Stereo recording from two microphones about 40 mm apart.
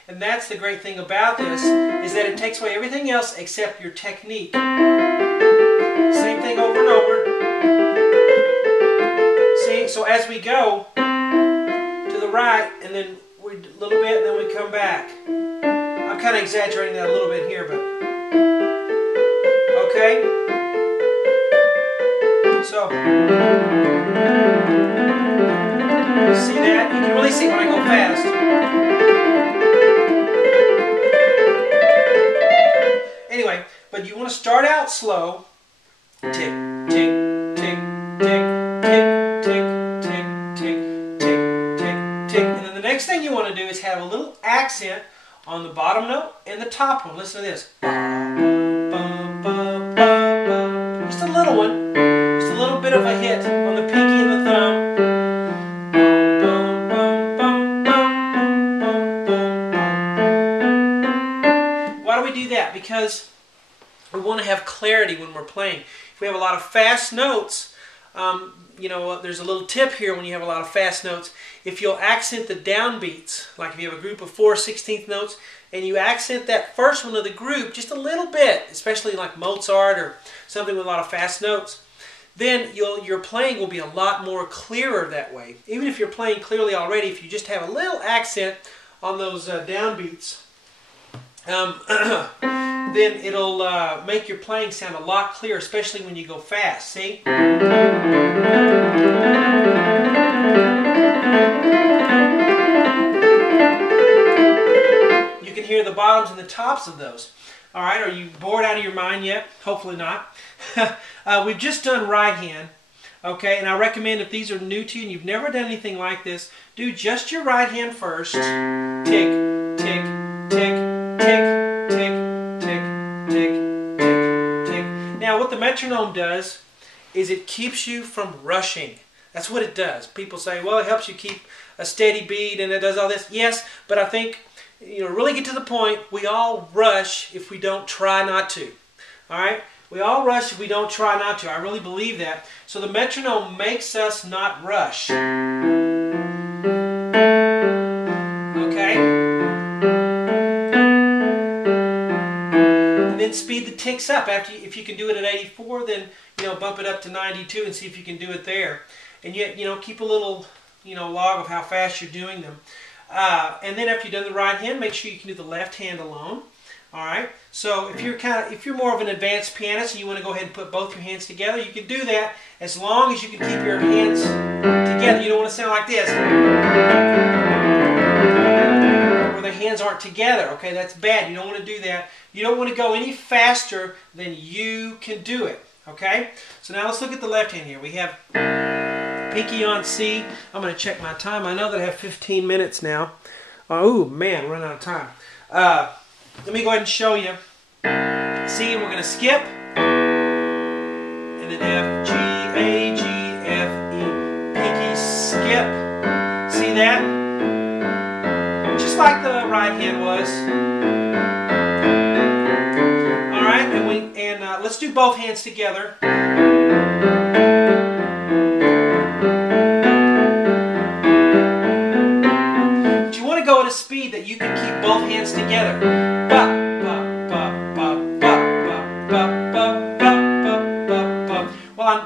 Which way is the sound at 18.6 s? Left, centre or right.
Centre.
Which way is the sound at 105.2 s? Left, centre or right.
Centre.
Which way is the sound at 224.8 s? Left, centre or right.
Centre.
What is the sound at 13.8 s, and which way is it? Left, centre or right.
Speech, centre.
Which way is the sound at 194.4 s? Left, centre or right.
Left.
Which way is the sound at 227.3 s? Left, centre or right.
Centre.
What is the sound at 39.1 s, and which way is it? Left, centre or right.
Piano, centre.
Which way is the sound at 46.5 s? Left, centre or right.
Centre.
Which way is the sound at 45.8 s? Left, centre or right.
Centre.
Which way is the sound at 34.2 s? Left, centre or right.
Centre.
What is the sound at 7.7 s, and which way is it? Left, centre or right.
Music, centre.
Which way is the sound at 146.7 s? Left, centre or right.
Centre.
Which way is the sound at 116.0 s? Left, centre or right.
Centre.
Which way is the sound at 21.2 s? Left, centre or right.
Centre.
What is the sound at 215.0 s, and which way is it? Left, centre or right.
Speech, centre.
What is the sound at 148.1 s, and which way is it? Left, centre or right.
Keyboard, centre.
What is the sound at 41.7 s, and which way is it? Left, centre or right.
Music, centre.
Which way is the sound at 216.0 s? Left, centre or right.
Centre.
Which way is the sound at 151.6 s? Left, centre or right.
Centre.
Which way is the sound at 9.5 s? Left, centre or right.
Centre.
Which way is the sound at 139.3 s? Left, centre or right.
Centre.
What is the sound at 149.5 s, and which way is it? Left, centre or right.
Keyboard, centre.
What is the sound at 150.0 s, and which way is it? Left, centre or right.
Keyboard, centre.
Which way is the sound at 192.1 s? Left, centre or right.
Left.